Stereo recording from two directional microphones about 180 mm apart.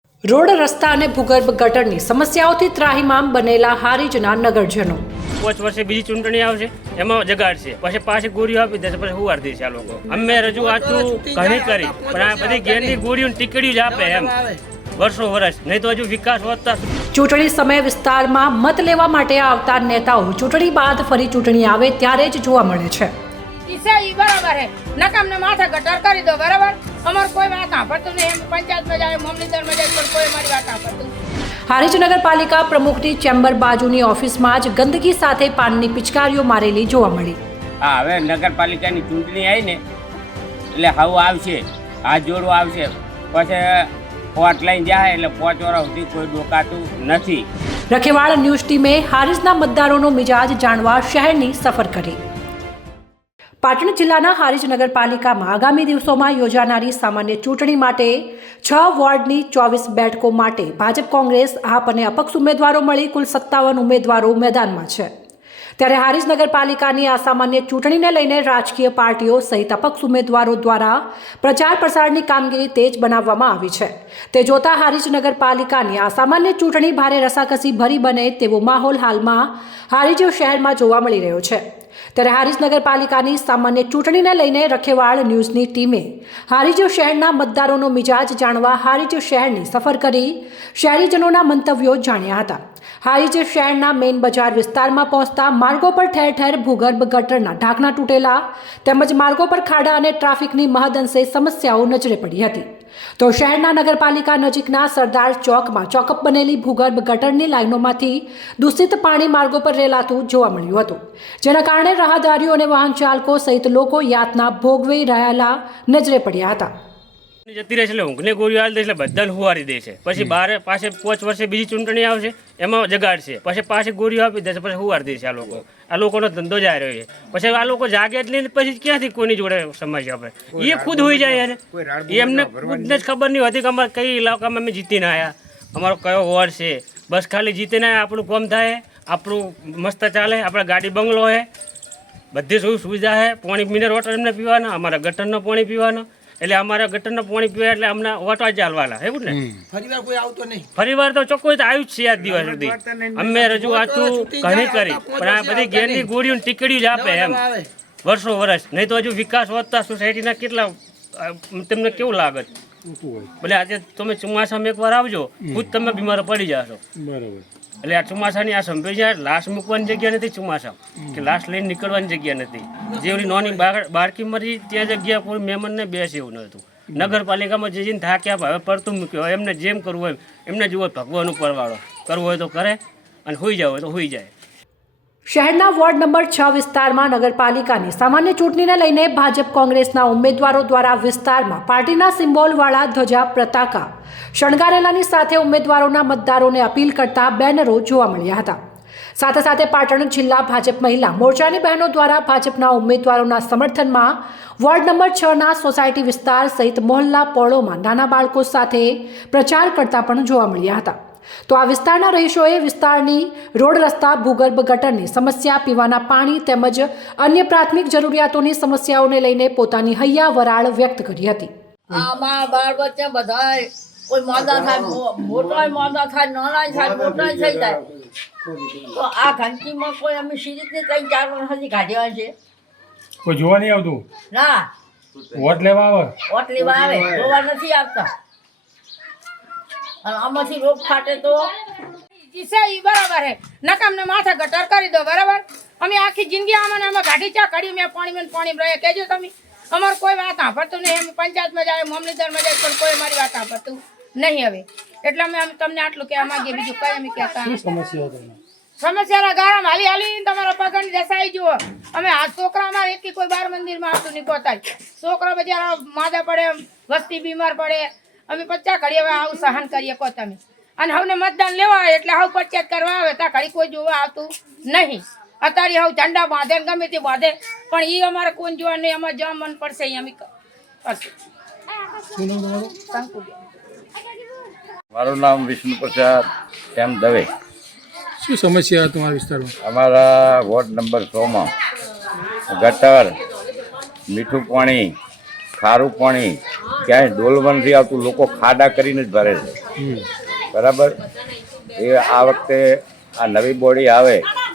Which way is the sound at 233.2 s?
50° left (ahead or behind).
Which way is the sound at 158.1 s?
Centre (ahead or behind).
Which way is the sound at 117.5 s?
Centre (ahead or behind).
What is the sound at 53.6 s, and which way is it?
A woman's voice, 10° left (ahead or behind).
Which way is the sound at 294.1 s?
5° right (ahead or behind).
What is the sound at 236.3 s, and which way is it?
A child's voice, 10° right (ahead or behind).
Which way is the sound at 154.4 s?
Centre (ahead or behind).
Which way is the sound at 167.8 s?
Centre (ahead or behind).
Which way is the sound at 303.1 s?
25° right (ahead or behind).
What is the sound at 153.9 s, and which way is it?
A man's voice, 55° right (ahead or behind).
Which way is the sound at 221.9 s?
10° right (ahead or behind).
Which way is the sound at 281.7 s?
15° left (ahead or behind).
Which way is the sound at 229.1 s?
Centre (ahead or behind).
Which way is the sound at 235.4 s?
50° left (ahead or behind).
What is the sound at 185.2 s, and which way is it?
A woman's voice, 15° left (ahead or behind).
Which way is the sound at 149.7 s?
50° right (ahead or behind).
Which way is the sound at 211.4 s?
20° left (ahead or behind).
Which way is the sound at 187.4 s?
15° left (ahead or behind).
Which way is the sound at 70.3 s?
15° left (ahead or behind).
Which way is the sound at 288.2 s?
70° right (ahead or behind).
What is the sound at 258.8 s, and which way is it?
Speech, centre (ahead or behind).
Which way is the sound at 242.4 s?
5° right (ahead or behind).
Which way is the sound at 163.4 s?
Centre (ahead or behind).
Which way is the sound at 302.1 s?
15° right (ahead or behind).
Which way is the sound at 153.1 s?
Centre (ahead or behind).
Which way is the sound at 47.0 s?
Centre (ahead or behind).